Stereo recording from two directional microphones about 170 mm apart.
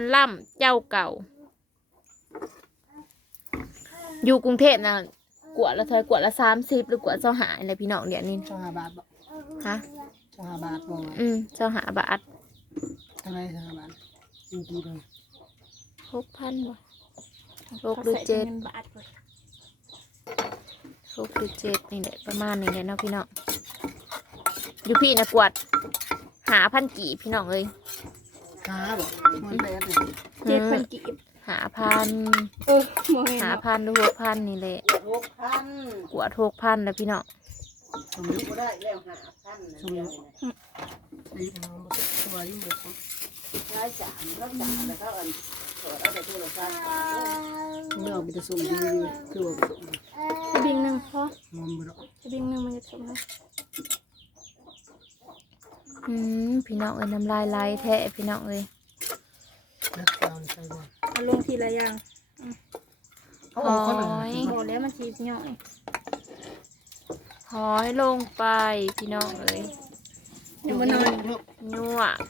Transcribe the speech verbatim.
ล่ำเจ้าเก่าอยู่กรุงเทพนะกวดละเท่ากวดละสามสิบหรือกวดเจ้าหาอะไรพี่น้องเดี๋ยวนี้เจ้าหาบาทบ่ฮะเจ้าหาบาทบ่อืมเจ้าหาบาทเท่าไรเจ้าหาบาทกี่ตัวหกพันบ่หกหรือเจ็ดหกหรือเจ็ดนี่แหละประมาณนี้แหละเนาะพี่น้องอยู่พี่นะกวดหาพันกี่พี่น้องเลยหาบ่มันแปดเจ็ดพันกี่หาพันเออหาพันดูหกพันนี่แหละหกพันกวดหกพันแล้วพี่น้องสมมติได้แล้วหาพันสมมตินี่ตัวยิ่งเด็กใช้จ่ายก็จ่ายแล้วก็อันขอเอาแต่ตัวละพันเมื่อมันจะส่งดีคือว่าส่งบิงหนึ่งพอบิงหนึ่งมันจะส่งอืมพี่น้องเอ้ยน้ำลายไหลแทะพี่น้องเอ้ยลงทีละอย่างหอยบอกแล้วมันชีสย่อยหอยลงไปพี่น้องเอ้ยยังมันนอนยั่ว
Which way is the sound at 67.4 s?
5° left (ahead or behind).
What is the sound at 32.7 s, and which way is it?
Dishes, 45° right (ahead or behind).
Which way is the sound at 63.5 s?
5° left (ahead or behind).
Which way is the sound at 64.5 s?
55° right (ahead or behind).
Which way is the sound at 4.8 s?
20° left (ahead or behind).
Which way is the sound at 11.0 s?
10° left (ahead or behind).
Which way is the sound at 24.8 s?
20° left (ahead or behind).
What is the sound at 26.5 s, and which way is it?
Speech, 15° left (ahead or behind).